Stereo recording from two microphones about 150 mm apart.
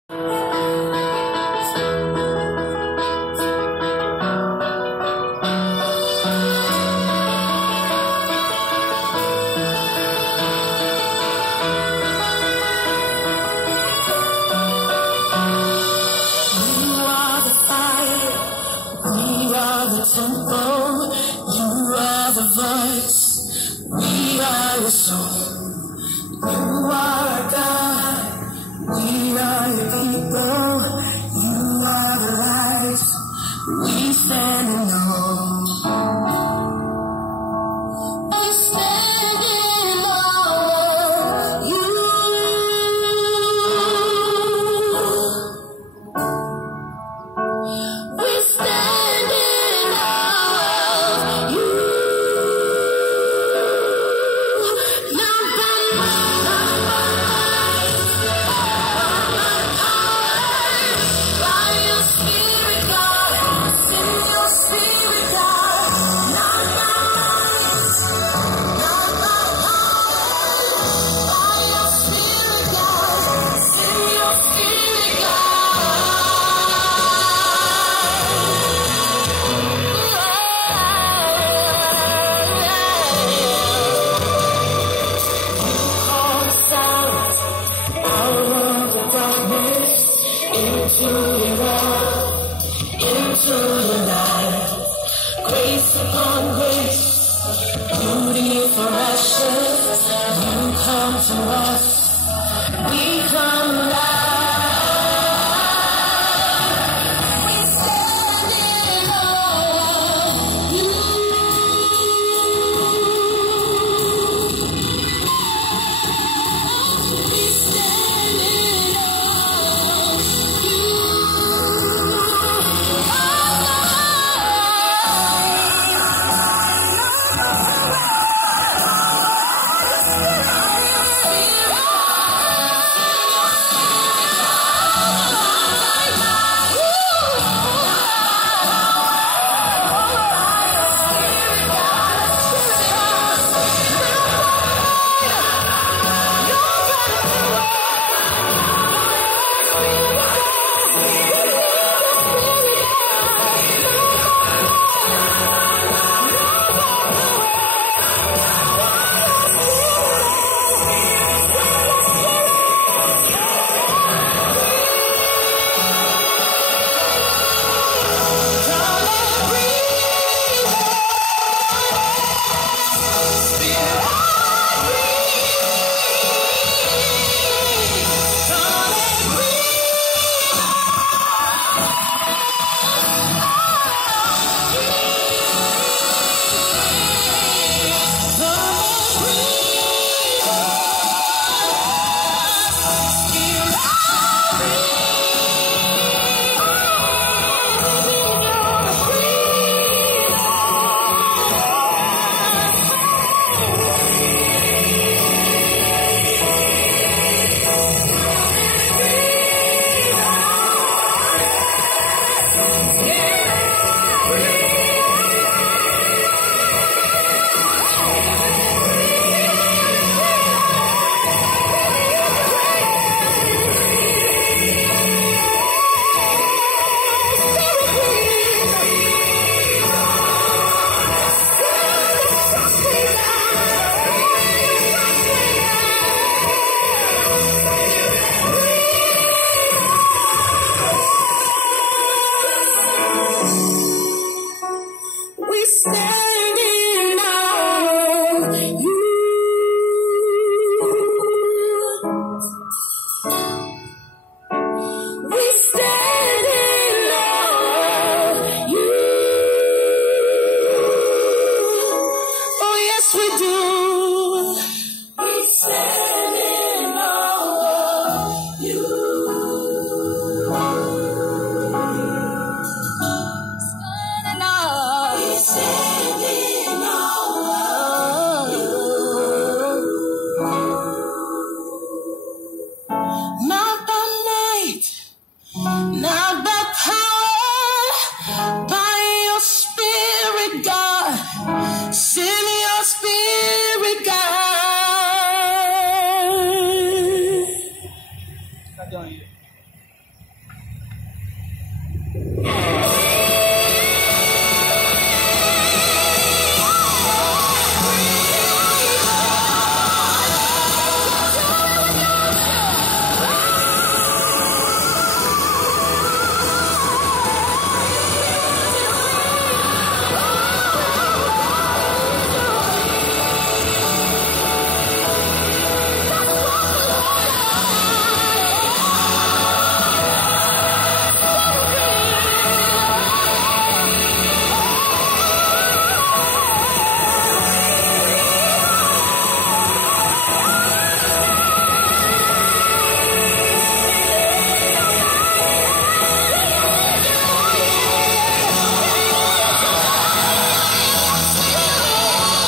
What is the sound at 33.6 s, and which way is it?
Music, centre (ahead or behind).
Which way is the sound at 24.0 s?
Centre (ahead or behind).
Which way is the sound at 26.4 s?
5° right (ahead or behind).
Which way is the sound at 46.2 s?
10° left (ahead or behind).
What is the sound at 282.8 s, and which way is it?
Music, 5° right (ahead or behind).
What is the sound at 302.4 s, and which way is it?
Music, 10° left (ahead or behind).